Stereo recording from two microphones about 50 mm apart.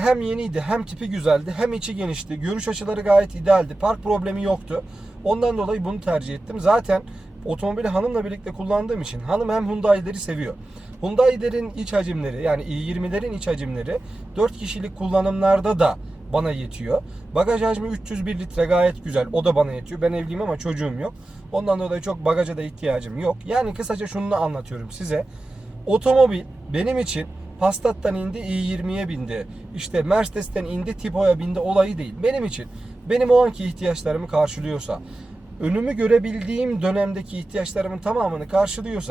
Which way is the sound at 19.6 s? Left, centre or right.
Centre.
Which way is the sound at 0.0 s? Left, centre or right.
Centre.